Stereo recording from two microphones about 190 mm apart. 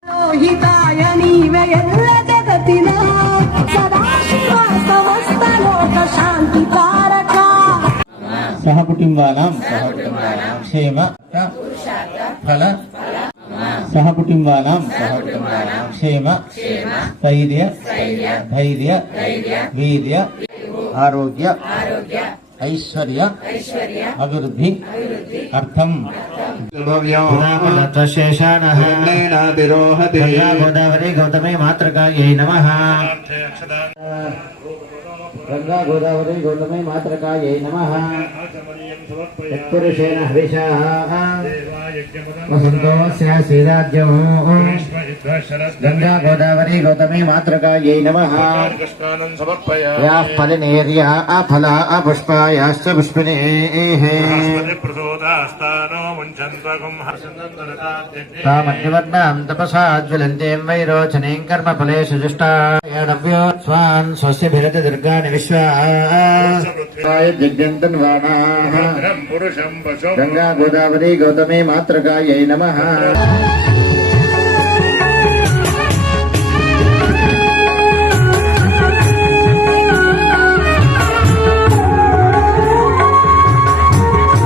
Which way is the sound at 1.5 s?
55° right (ahead or behind).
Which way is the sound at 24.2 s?
35° right (ahead or behind).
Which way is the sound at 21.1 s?
20° right (ahead or behind).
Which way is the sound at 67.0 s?
55° right (ahead or behind).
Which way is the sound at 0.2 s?
65° right (ahead or behind).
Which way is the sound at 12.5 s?
55° right (ahead or behind).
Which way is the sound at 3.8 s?
25° right (ahead or behind).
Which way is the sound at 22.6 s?
25° right (ahead or behind).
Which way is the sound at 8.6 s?
40° right (ahead or behind).